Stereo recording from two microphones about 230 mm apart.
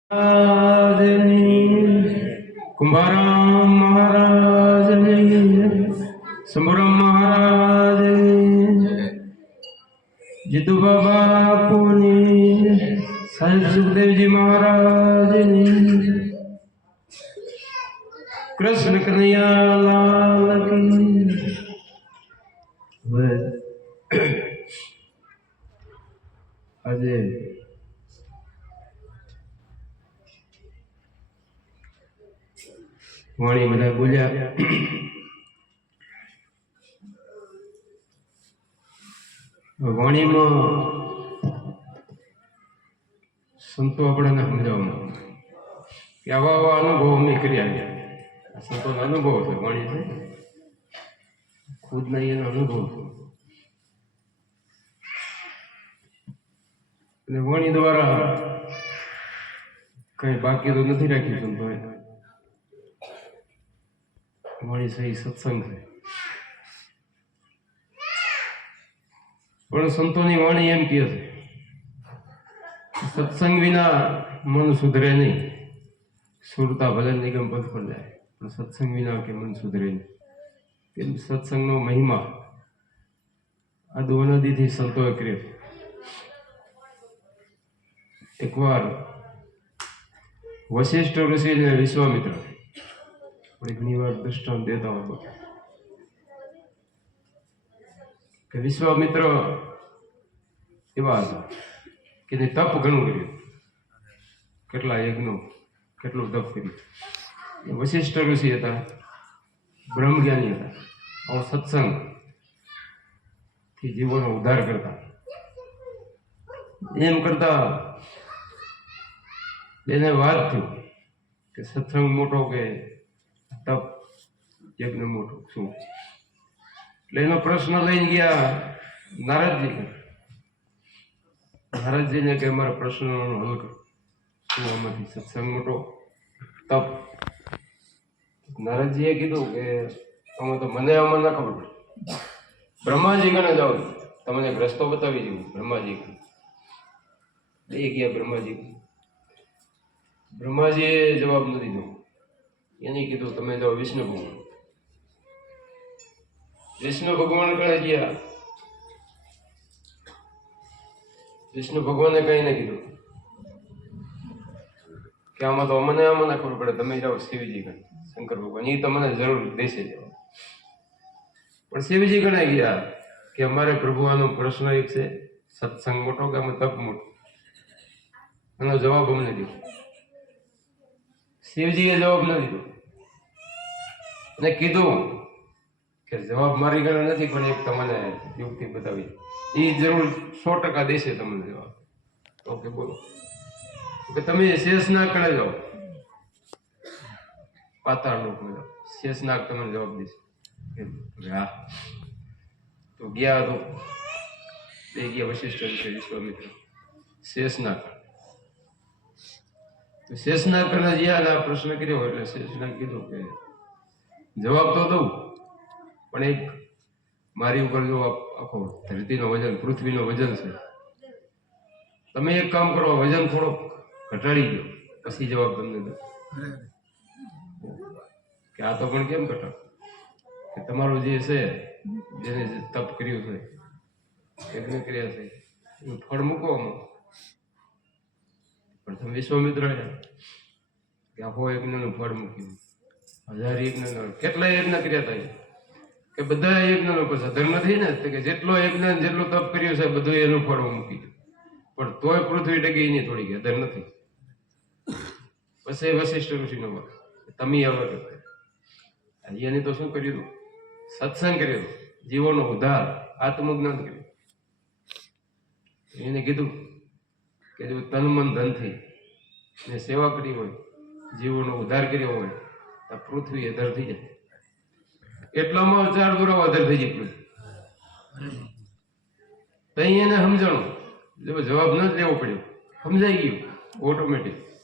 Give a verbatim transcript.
कुंभाराम महाराज शंभूराम महाराज जितू बाबा पुणे साहेब सुखदेव जी महाराज कृष्ण कन्हैया लाल की। આજે વાણી બધા બોલ્યા વાણીમાં સંતો આપણને સમજાવવામાં કે આવા આવા અનુભવ અમે કર્યા સંતોનો અનુભવ છે વાણી છે ખુદ નહીં એનો અનુભવ છે અને વાણી દ્વારા કઈ બાકી તો નથી રાખ્યું સંતોએ વાણી સહી સત્સંગ છે પણ સંતોની વાણી એમ કહે છે સત્સંગ વિના મન સુધરે નહીં સુરતા ભલે નિગમ પદ પર જાય પણ સત્સંગ વિના કે મન સુધરે નહીં કેમ સત્સંગનો મહિમા આ દોનદીથી સંતોએ કર્યો એકવાર વશિષ્ઠ ઋષિ ને વિશ્વામિત્ર ઘણી વાર દૃષ્ટાંત દેતા હોય કે વિશ્વામિત્ર એવા હતા કે તે તપ ઘણું કર્યું કેટલા યજ્ઞો કેટલું તપ કર્યું વશિષ્ઠ ઋષિ હતા બ્રહ્મજ્ઞાની હતા આવો સત્સંગ થી જીવનનો ઉદ્ધાર કરતા એમ કરતા એને વાત થયું કે સત્સંગ મોટો કે તપ યજ્ઞ મોટો શું એટલે એનો પ્રશ્ન લઈને ગયા નારદજી નારદજીને કે અમારા પ્રશ્નનો હલ કરો શું આમાંથી સત્સંગ મોટો તપ નારદજીએ કીધું કે આમાં તો મને આમાં ના ખબર પડે બ્રહ્માજી કને જાઓ તમને એક રસ્તો બતાવી દઉં બ્રહ્માજી એ ગયા બ્રહ્માજી બ્રહ્માજીએ જવાબ નથી દીધો એને કીધું તમે જાઓ વિષ્ણુ ભગવાન વિષ્ણુ ભગવાન કણે ગયા વિષ્ણુ ભગવાને કઈ ને કીધું કે આમાં તો અમને આમાં ના ખબર પડે તમે જાઓ શિવજી કણે શંકર ભગવાન એ તમને જરૂર દેશે જવા પણ શિવજી કણે ગયા કે અમારે પ્રભુ આનો પ્રશ્ન એક છે સત્સંગ મોટો કે અમે તપ મોટો એનો જવાબ અમને દીધો શિવજીએ જવાબ ન દીધો અને કીધું કે જવાબ મારી ગણે નથી પણ એક તમને યુક્તિ બતાવી એ જરૂર સો ટકા દેશે તમને જવાબ ઓકે બોલો કે તમે શેષનાગ કણે જાઓ પાતાળ લોકમાં જાઓ શેષનાગ તમને જવાબ દેશે હા તો ગયા તો એ ગયા વશિષ્ઠ વિશ્વામિત્ર શેષનાગ શેષનાગ કને જ્યાં આ પ્રશ્ન કર્યો એટલે શેષનાગ કીધું કે જવાબ તો દઉં પણ એક મારી ઉપર જો આખો ધરતીનો વજન પૃથ્વીનો વજન છે તમે એક કામ કરો વજન થોડોક ઘટાડી દો પછી જવાબ તમને દો કે આ તો પણ કેમ ઘટાડો કે તમારું જે છે જેને તપ કર્યું છે યજ્ઞ કર્યા છે એનું ફળ મૂકો પ્રથમ વિશ્વામિત્ર કે આખો યજ્ઞનું ફળ મૂક્યું હજાર યજ્ઞ કેટલા યજ્ઞ કર્યા હતા કે બધા યજ્ઞનો પછી ધર્મ નથી ને કે જેટલો યજ્ઞ જેટલું તપ કર્યું છે બધું એનું ફળ મૂકી પણ તોય પૃથ્વી ડગી નહીં થોડી ગયા ધર નથી પછી વશિષ્ઠ ઋષિનો વાત તમે હવે એની તો શું કર્યું સત્સંગ કર્યો જીવોનો ઉદ્ધાર આત્મજ્ઞાન કર્યું એને કીધું કે જો તન મન ધન થઈ ને સેવા કરી હોય જીવોનો ઉદ્ધાર કર્યો હોય તો પૃથ્વી અધર થઈ જાય એટલામાં ચાર દુરાવ અધર થઈ જાય પૃથ્વી તઈ એને સમજાણું જવાબ ન જ લેવો પડ્યો સમજાઈ ગયું ઓટોમેટિક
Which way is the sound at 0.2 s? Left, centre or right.
Right.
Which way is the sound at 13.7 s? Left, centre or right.
Right.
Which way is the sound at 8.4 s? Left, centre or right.
Right.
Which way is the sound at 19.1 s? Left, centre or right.
Right.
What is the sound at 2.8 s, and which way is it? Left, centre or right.
Mantra, right.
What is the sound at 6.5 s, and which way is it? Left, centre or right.
Mantra, right.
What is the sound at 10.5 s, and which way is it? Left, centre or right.
Mantra, right.